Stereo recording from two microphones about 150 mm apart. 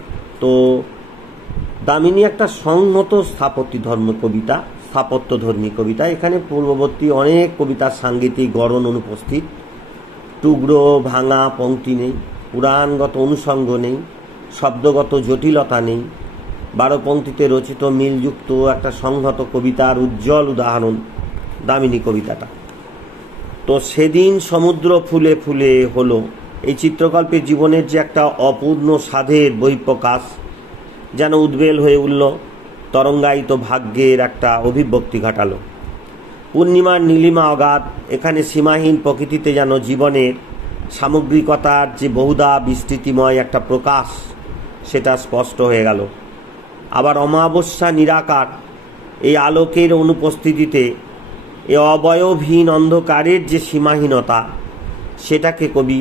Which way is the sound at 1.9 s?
35° right (ahead or behind).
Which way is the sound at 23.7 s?
45° right (ahead or behind).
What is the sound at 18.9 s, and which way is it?
A man's voice, 30° right (ahead or behind).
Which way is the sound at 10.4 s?
30° right (ahead or behind).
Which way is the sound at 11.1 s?
40° right (ahead or behind).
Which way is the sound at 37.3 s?
45° right (ahead or behind).